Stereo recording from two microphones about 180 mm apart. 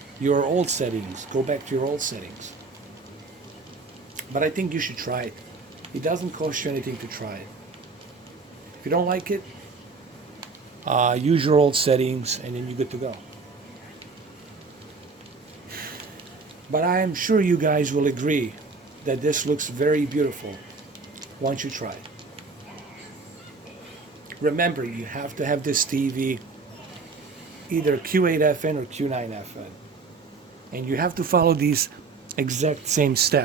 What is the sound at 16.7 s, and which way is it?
Speech, 50° right (ahead or behind).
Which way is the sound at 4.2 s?
45° right (ahead or behind).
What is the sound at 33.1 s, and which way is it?
Speech, 60° right (ahead or behind).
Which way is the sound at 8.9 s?
50° right (ahead or behind).